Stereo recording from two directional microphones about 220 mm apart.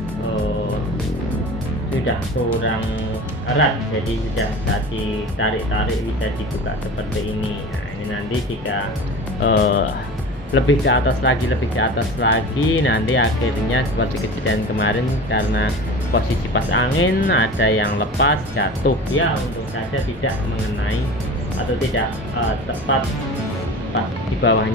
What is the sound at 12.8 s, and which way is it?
Speech, 60° left (ahead or behind).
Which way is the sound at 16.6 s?
60° left (ahead or behind).